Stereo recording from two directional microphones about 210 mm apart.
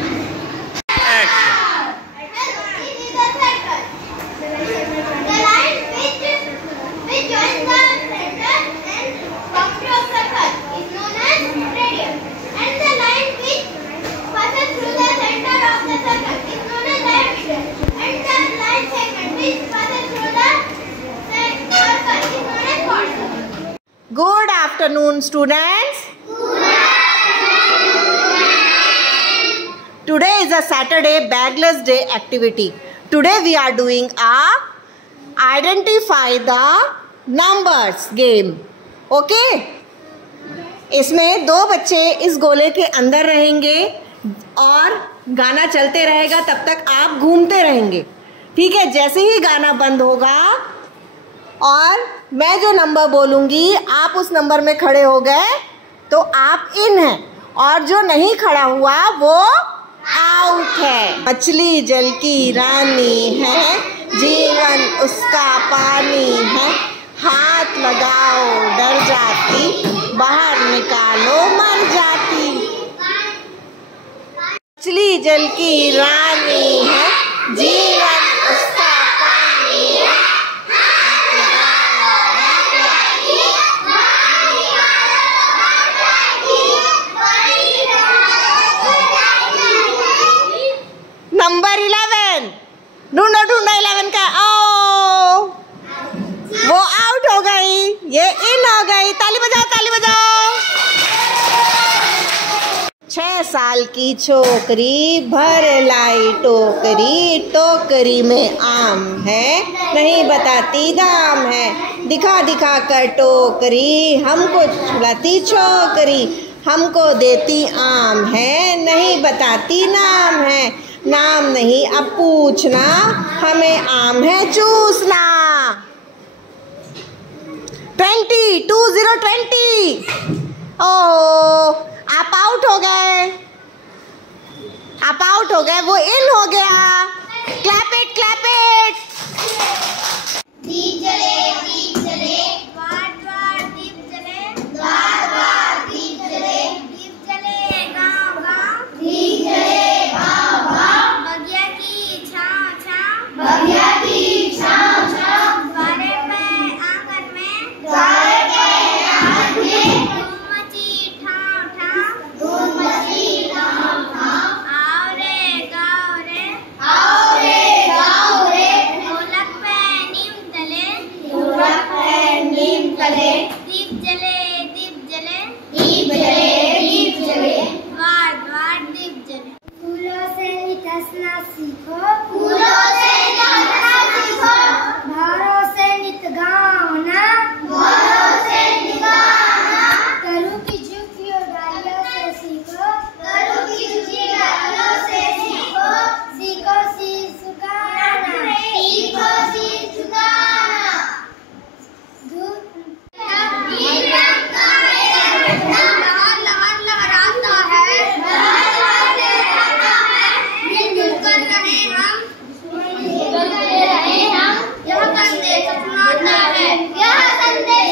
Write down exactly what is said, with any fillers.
Good afternoon, students. Good afternoon. Today is a Saturday bagless day activity. Today we are doing a identify the numbers game. Okay? इसमें दो बच्चे इस गोले के अंदर रहेंगे और गाना चलते रहेगा तब तक आप घूमते रहेंगे. ठीक है? जैसे ही गाना बंद होगा और मैं जो नंबर बोलूँगी आप उस नंबर में खड़े हो गए तो आप इन हैं और जो नहीं खड़ा हुआ वो आउट है. मछली जल की रानी है, जीवन उसका पानी है, हाथ लगाओ डर जाती, बाहर निकालो मर जाती. मछली जल की रानी है, जीवन उसका पानी है, नंबर इलेवन. ढूंढो ढूंढो इलेवन का. ओ वो आउट हो गई, ये इन हो गई. ताली बजाओ ताली बजाओ. छह साल की छोकरी भर लाई टोकरी, टोकरी में आम है, नहीं बताती दाम है, दिखा दिखा कर टोकरी हमको छुड़ाती छोकरी, हमको देती आम है, नहीं बताती नाम है, नाम नहीं अब पूछना, हमें आम है चूसना. Twenty two zero twenty. ओह आप आउट हो गए, आप आउट हो गए, वो इन हो गया. Clap it clap it. दीप जले दीप जले, द्वार द्वार दीप जले, द्वार द्वार दीप जले, दीप जले गाँव गाँव, दीप जले गाँव गाँव, बगिया की छाँव छाँव, बगिया की छाँव छाँव, द्वारे पे आंगन में, द्वारे पे आंगन में, धूम मची ठाव ठाव, धूम मची ठाव ठाव, आओ रे गाओ रे, आओ रे गाओ रे, ढोलक पे नीम तले, ढोलक पे नीम तले, दीप जले दीप जले, दीप जले दीप जले, द्वार द्वार दीप जले. फूलों से नितसना सीखो, फूलों से नितसना सीखो, भारों से नित गाना, भारों से नित गाना, करू की झुकी डालियों से सीखो, करू की झुकी डालियों से सीखो, सीखो सी सुगाना, सीखो सी सुगाना.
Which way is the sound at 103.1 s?
10° right (ahead or behind).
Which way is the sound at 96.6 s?
15° left (ahead or behind).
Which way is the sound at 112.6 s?
30° right (ahead or behind).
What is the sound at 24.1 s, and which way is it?
A woman's voice, 10° right (ahead or behind).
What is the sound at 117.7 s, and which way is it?
A child's voice, 25° right (ahead or behind).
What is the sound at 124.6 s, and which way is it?
A child's voice, 15° right (ahead or behind).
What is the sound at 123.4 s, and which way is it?
A woman's voice, 35° right (ahead or behind).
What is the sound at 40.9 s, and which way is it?
A woman's voice, 15° right (ahead or behind).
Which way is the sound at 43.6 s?
45° right (ahead or behind).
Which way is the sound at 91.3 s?
5° left (ahead or behind).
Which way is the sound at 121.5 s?
35° right (ahead or behind).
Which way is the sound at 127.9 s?
10° right (ahead or behind).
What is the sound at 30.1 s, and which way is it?
A woman's voice, 10° right (ahead or behind).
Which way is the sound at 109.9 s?
35° right (ahead or behind).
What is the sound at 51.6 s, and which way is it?
A woman's voice, 20° right (ahead or behind).